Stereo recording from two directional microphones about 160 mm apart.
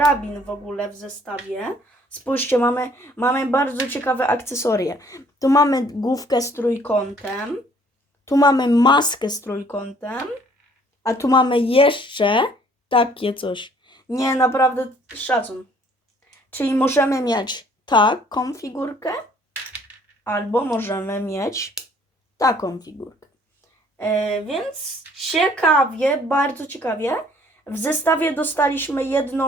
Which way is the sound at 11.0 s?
20° left (ahead or behind).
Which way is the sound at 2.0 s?
10° left (ahead or behind).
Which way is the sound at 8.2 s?
20° left (ahead or behind).